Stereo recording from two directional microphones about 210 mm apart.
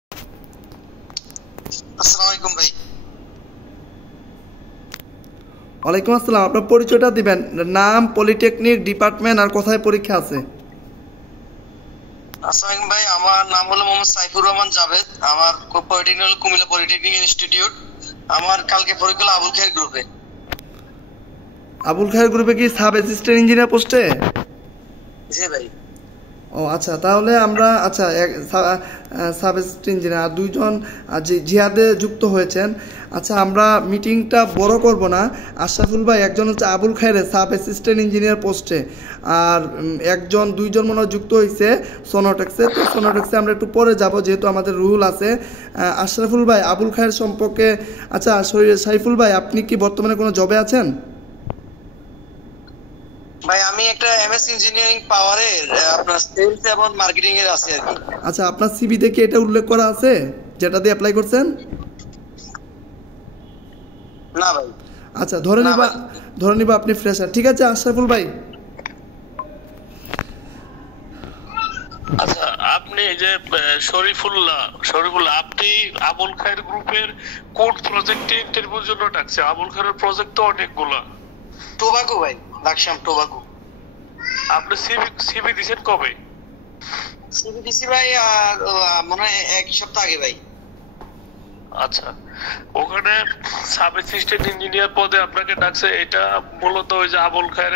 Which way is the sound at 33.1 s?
Centre (ahead or behind).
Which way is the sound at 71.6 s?
30° left (ahead or behind).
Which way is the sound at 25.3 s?
45° left (ahead or behind).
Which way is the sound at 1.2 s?
45° left (ahead or behind).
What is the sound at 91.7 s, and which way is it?
Speech, 40° left (ahead or behind).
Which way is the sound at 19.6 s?
40° left (ahead or behind).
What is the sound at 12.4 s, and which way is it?
Speech, 40° left (ahead or behind).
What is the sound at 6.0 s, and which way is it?
A man's voice, 5° right (ahead or behind).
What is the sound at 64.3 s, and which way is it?
A man's voice, 40° left (ahead or behind).